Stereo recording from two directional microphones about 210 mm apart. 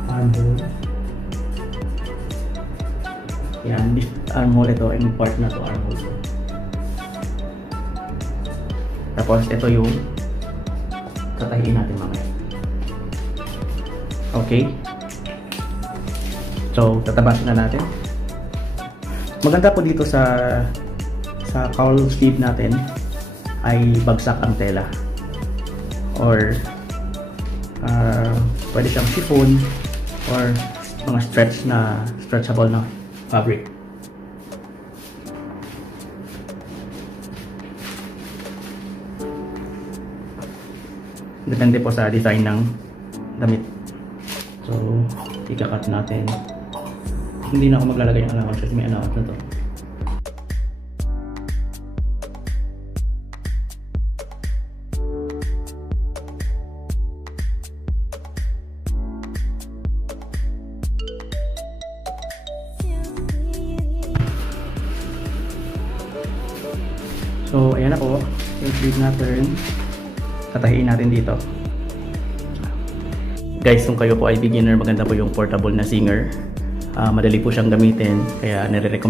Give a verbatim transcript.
Under. Yan, lift armhole ito, yung part na to, armhole. Tapos ito yung tatahiin natin mamaya. Okay. So, tatabasin na natin. Maganda po dito sa sa cowl sleeve natin ay bagsak ang tela. Or uh, pwede siyang chiffon or mga stretch na stretchable na fabric. Depende po sa design ng damit. So, ika-cut natin. Hindi na ako maglalagay ng allowance kasi may allowance na to. So, ayan na po. Yung sleeve natin. Tatahiin natin dito. Guys, kung kayo po ay beginner, maganda po yung portable na Singer. Uh, madali po siyang gamitin. Kaya nire-recommend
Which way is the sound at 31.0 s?
10° left (ahead or behind).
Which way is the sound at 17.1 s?
15° right (ahead or behind).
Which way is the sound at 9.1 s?
Centre (ahead or behind).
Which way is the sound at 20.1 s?
15° left (ahead or behind).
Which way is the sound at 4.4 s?
20° left (ahead or behind).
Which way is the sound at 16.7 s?
Centre (ahead or behind).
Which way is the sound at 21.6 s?
15° left (ahead or behind).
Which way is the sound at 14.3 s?
Centre (ahead or behind).